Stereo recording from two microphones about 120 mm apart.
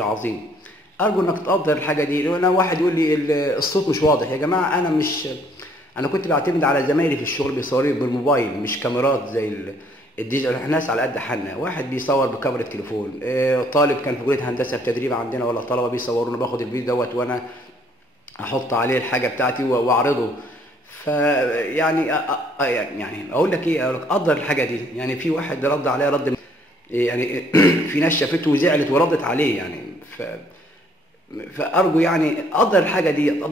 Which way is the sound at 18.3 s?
15° left (ahead or behind).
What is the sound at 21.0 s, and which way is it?
A man's voice, 15° left (ahead or behind).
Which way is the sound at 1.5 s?
15° left (ahead or behind).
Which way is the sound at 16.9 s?
20° left (ahead or behind).